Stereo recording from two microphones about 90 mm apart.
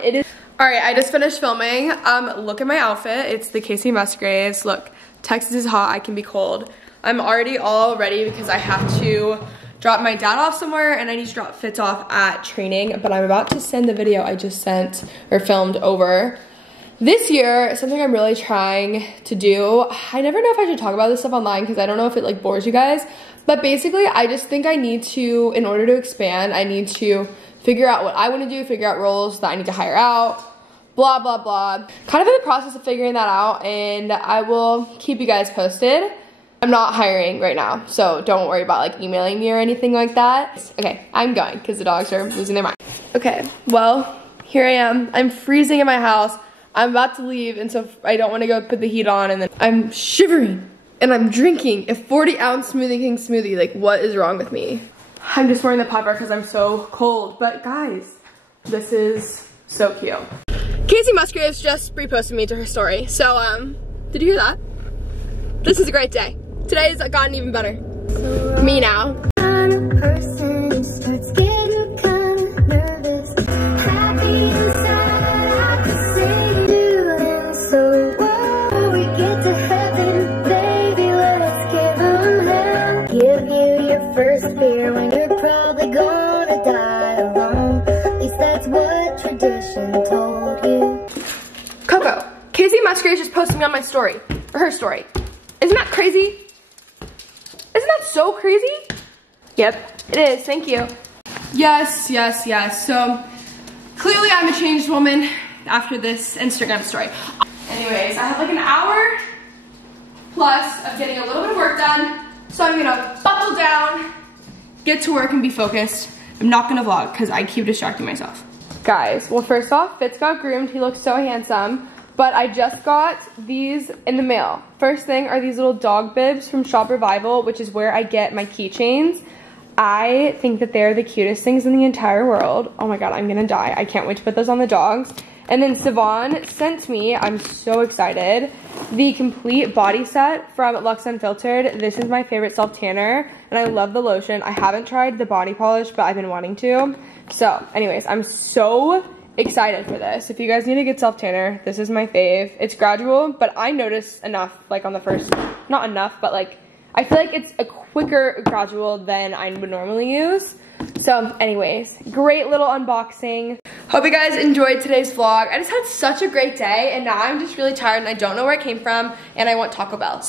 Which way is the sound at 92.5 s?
20° right (ahead or behind).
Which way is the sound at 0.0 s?
20° right (ahead or behind).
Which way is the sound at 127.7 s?
20° right (ahead or behind).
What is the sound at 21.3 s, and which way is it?
A woman's voice, 10° right (ahead or behind).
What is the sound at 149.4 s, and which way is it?
A woman's voice, 20° right (ahead or behind).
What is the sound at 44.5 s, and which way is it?
A woman's voice, 5° right (ahead or behind).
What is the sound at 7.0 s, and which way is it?
Speech, 5° left (ahead or behind).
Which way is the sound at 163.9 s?
10° right (ahead or behind).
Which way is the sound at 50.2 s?
15° right (ahead or behind).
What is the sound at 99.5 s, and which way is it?
A woman's voice, 20° right (ahead or behind).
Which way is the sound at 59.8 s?
20° right (ahead or behind).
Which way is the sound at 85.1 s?
20° right (ahead or behind).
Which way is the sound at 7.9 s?
15° right (ahead or behind).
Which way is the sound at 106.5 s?
20° right (ahead or behind).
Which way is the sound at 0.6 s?
10° right (ahead or behind).